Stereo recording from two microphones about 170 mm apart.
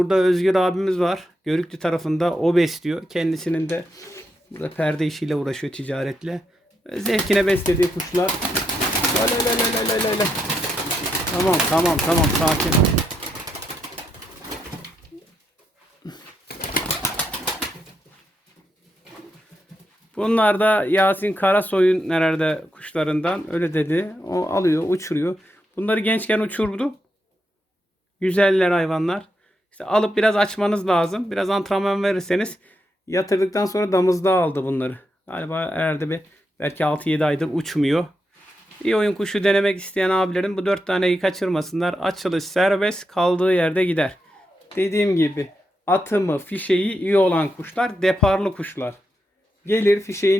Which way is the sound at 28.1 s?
5° left (ahead or behind).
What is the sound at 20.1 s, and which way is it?
Speech, 5° left (ahead or behind).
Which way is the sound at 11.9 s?
5° left (ahead or behind).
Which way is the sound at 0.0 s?
Centre (ahead or behind).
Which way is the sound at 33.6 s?
20° left (ahead or behind).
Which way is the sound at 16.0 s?
20° left (ahead or behind).